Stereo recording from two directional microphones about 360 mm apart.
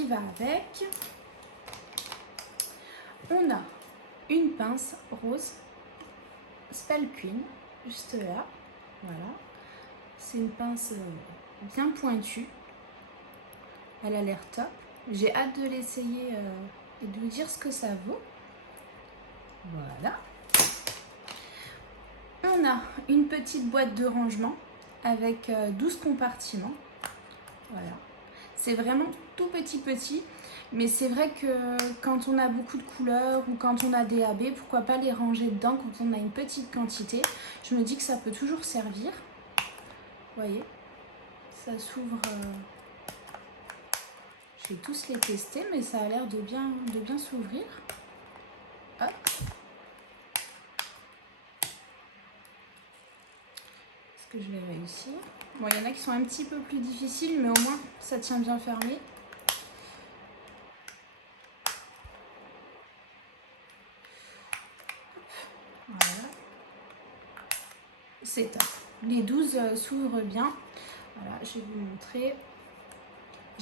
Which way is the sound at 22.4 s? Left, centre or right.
Right.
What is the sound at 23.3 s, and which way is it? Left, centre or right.
A woman's voice, right.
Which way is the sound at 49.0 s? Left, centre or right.
Right.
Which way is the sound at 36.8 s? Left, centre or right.
Right.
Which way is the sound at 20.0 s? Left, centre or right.
Right.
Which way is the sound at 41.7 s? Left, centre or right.
Right.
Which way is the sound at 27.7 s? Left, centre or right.
Right.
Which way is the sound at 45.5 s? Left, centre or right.
Right.